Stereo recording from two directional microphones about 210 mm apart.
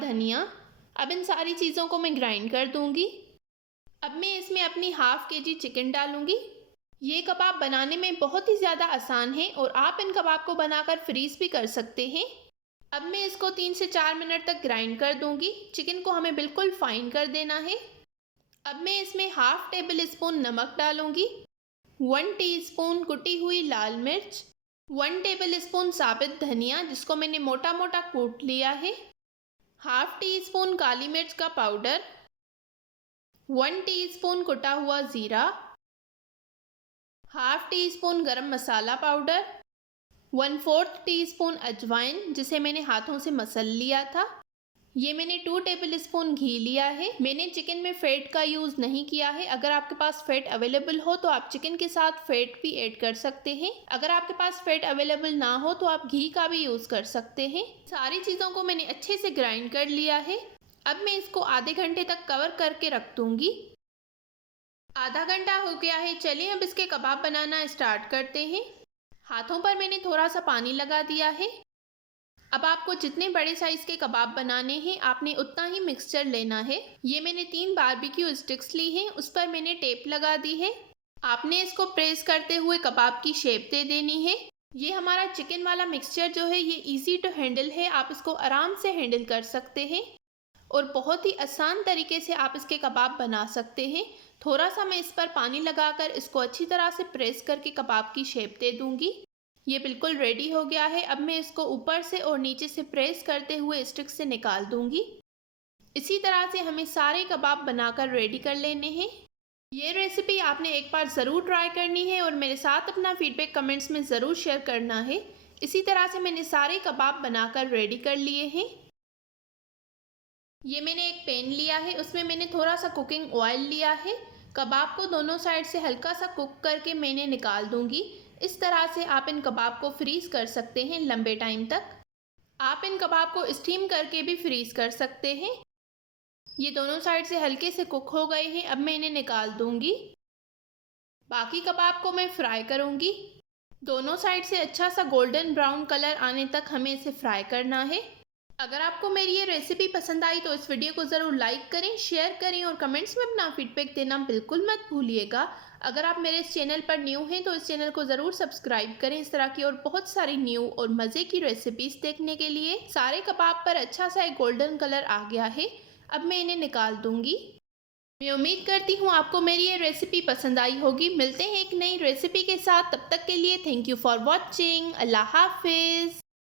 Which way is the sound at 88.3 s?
45° right (ahead or behind).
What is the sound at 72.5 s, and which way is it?
A woman's voice, 45° right (ahead or behind).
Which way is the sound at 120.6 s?
45° right (ahead or behind).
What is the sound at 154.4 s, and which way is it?
A woman's voice, 45° right (ahead or behind).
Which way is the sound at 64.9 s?
45° right (ahead or behind).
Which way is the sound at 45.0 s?
40° right (ahead or behind).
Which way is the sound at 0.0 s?
35° right (ahead or behind).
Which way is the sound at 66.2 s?
45° right (ahead or behind).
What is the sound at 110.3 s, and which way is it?
A woman's voice, 40° right (ahead or behind).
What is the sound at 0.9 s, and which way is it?
A woman's voice, 35° right (ahead or behind).